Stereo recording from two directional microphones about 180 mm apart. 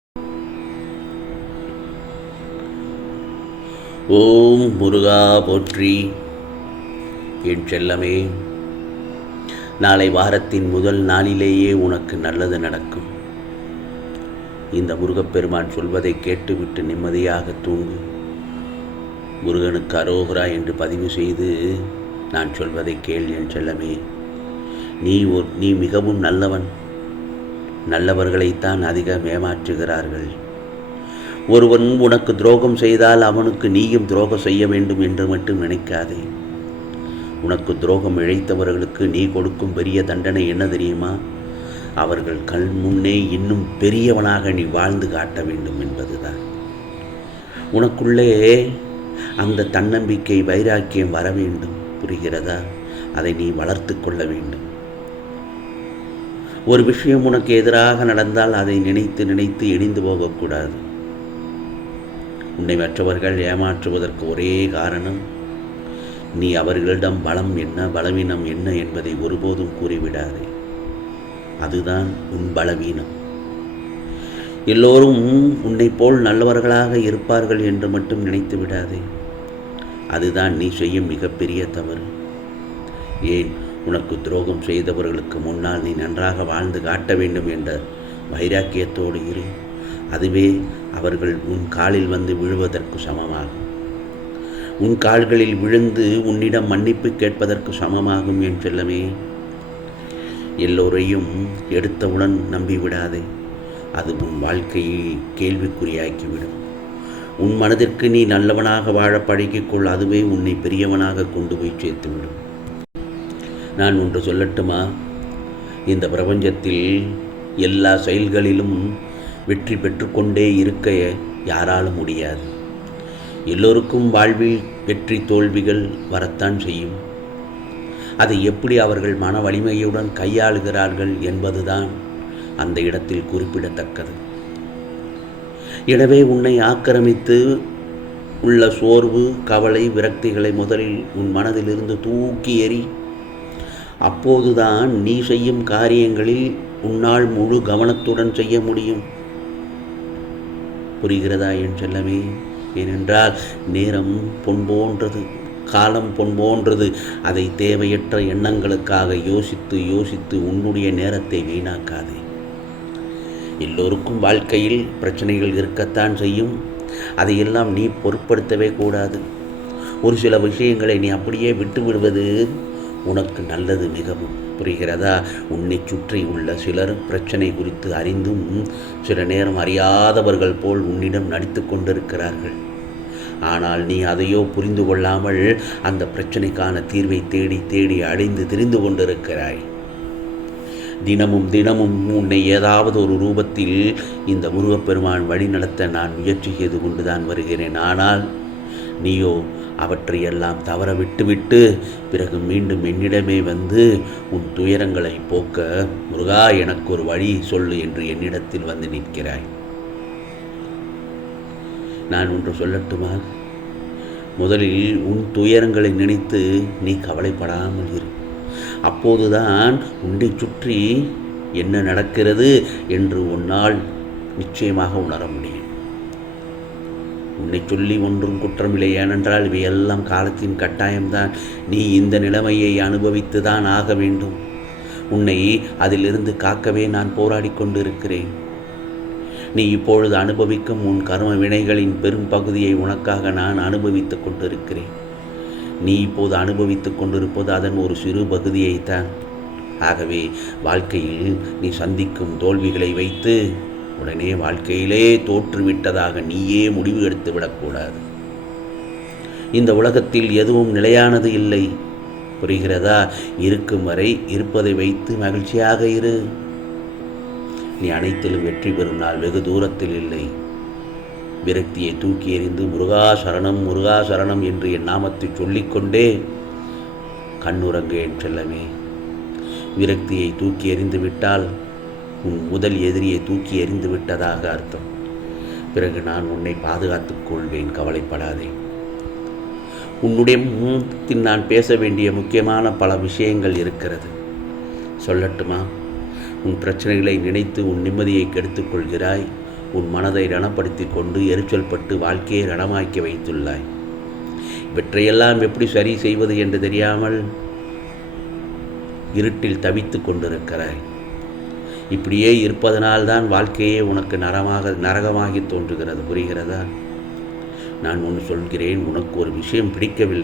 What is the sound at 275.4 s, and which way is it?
A man's voice, 35° left (ahead or behind).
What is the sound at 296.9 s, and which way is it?
Speech, 55° left (ahead or behind).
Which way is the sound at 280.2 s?
35° left (ahead or behind).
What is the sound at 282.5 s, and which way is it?
A man's voice, 35° left (ahead or behind).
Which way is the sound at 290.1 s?
40° left (ahead or behind).